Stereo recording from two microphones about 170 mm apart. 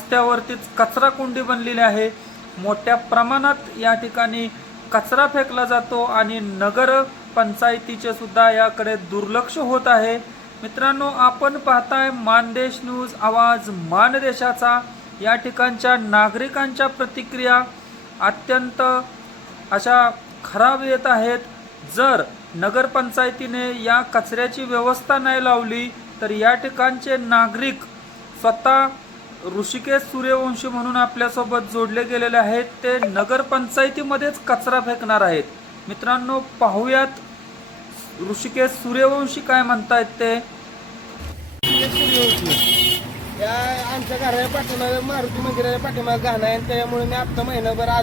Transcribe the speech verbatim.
रस्त्यावरतीच कचरा कुंडी बनलेली आहे। मोठ्या प्रमाणात या ठिकाणी कचरा फेकला जातो आणि नगर पंचायतीचे सुद्धा याकडे दुर्लक्ष होत आहे। मित्रांनो, आपण पाहताय मानदेश न्यूज, आवाज मानदेशाचा। या ठिकाणच्या नागरिकांच्या प्रतिक्रिया अत्यंत अशा खराब येत आहेत। जर नगरपंचायतीने या कचऱ्याची व्यवस्था नाही लावली तर या ठिकाणचे नागरिक स्वतः ऋषिकेश सूर्यवंशी म्हणून आपल्यासोबत जोडले गेलेले आहेत, ते नगरपंचायतीमध्येच कचरा फेकणार आहेत। मित्रांनो, पाहूयात ऋषिकेश सूर्यवंशी काय म्हणतायत ते। या आमच्या घराच्या पाठीमागे मारुती मंदिराच्या पाठीमागे गाणं आहे, त्यामुळे मी आता महिनाभर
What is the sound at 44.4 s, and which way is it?
Speech, 10° right (ahead or behind).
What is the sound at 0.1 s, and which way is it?
Speech, 10° left (ahead or behind).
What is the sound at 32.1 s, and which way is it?
Speech, 5° left (ahead or behind).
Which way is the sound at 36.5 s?
5° left (ahead or behind).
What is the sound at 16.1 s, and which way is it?
Speech, 5° left (ahead or behind).